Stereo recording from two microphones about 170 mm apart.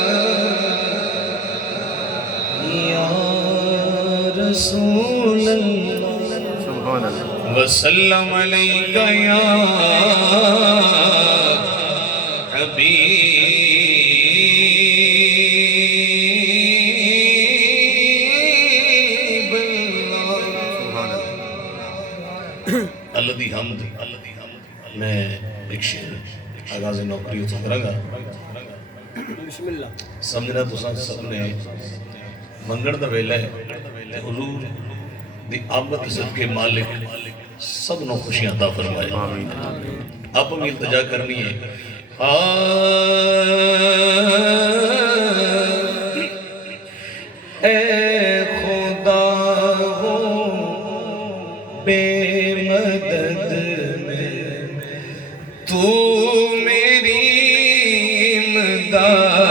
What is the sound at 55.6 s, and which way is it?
Music, 50° left (ahead or behind).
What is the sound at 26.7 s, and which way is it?
A man's voice, 50° left (ahead or behind).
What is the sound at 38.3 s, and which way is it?
A man's voice, 50° left (ahead or behind).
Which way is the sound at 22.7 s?
40° left (ahead or behind).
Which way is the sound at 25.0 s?
45° left (ahead or behind).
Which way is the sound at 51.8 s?
55° left (ahead or behind).